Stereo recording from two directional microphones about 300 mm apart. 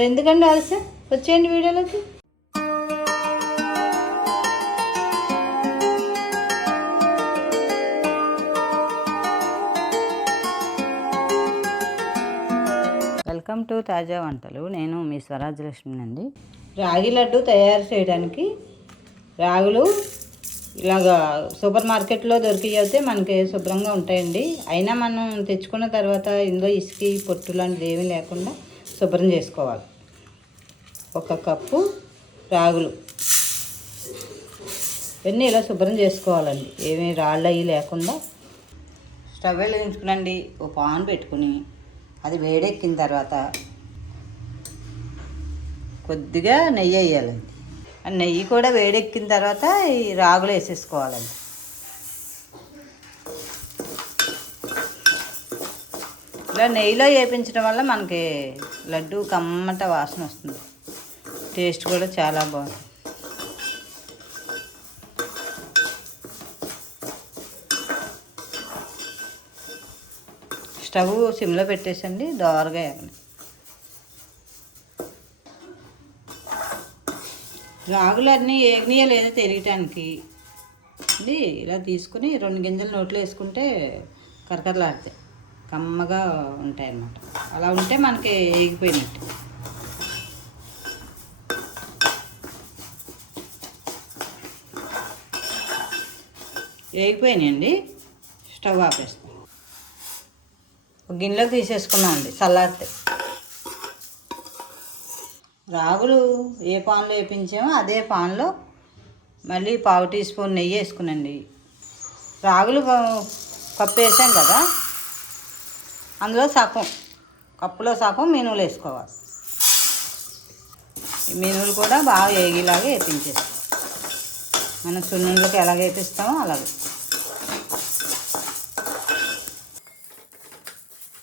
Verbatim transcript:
ఎందుకంటే ఆలస్యం వచ్చేయండి వీడియోలోకి. వెల్కమ్ టు తాజా వంటలు. నేను మీ స్వరాజ్యలక్ష్మి అండి. రాగి లడ్డు తయారు చేయడానికి రాగులు ఇలాగా సూపర్ మార్కెట్లో దొరికితే మనకి శుభ్రంగా ఉంటాయండి. అయినా మనం తెచ్చుకున్న తర్వాత ఇందులో ఇసుకి పొట్టు లాంటిది ఏమీ లేకుండా శుభ్రం చేసుకోవాలి. ఒక కప్పు రాగులు ఇవన్నీ ఇలా శుభ్రం చేసుకోవాలండి, ఏమీ రాళ్ళు అవి లేకుండా. స్టవ్ వెలిగించుకునండి, ఓ పాన్ పెట్టుకుని అది వేడెక్కిన తర్వాత కొద్దిగా నెయ్యి వేయాలండి. ఆ నెయ్యి కూడా వేడెక్కిన తర్వాత ఈ రాగులు వేసేసుకోవాలండి. ఇలా నెయ్యిలో వేయించడం వల్ల మనకి లడ్డు కమ్మట వాసన వస్తుంది, టేస్ట్ కూడా చాలా బాగుంటుంది. స్టవ్ సిమ్లో పెట్టేసండి, దోరగా వేయండి. రాగులన్నీ ఏగ్నియా లేదా తెలియటానికి అండి ఇలా తీసుకుని రెండు గింజలు నోట్లో వేసుకుంటే కరకరలాడతాయి, కమ్మగా ఉంటాయి అన్నమాట. అలా ఉంటే మనకి ఏగిపోయినట్టు. ఏగిపోయినాయండి, స్టవ్ ఆపేస్తాం. ఒక గిన్నెలోకి తీసేసుకున్నామండి, చల్లారితే. రాగులు ఏ పాన్లో వేయించామో అదే పాన్లో మళ్ళీ పావు టీ స్పూన్ నెయ్యి వేసుకునండి. రాగులు కప్పు వేసాం కదా, అందులో సగం కప్పులో సగం మినువులు వేసుకోవాలి. ఈ మినువులు కూడా బాగా వేగిలాగా వేయించేస్తాం. మనం సున్నుండలకి ఎలాగ వేపిస్తామో అలాగే.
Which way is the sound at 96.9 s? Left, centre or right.
Centre.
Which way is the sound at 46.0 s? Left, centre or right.
Centre.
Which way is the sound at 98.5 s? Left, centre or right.
Centre.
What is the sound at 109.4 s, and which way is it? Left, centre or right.
Speech, centre.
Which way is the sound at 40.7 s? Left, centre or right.
Centre.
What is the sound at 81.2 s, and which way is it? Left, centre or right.
Speech, centre.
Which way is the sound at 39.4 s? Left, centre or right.
Centre.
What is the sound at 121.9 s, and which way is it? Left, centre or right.
Speech, centre.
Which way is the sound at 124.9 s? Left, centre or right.
Centre.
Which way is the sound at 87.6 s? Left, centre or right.
Centre.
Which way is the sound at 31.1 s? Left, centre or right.
Centre.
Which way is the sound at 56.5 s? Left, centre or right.
Centre.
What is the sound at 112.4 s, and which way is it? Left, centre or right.
Speech, centre.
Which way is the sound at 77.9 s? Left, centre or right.
Centre.